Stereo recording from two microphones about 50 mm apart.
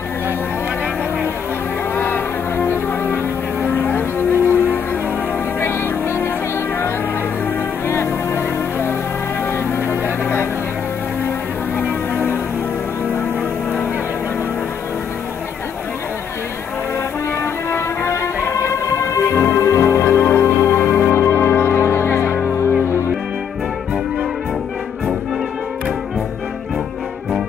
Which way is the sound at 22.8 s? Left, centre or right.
Left.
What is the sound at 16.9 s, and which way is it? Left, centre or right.
Music, left.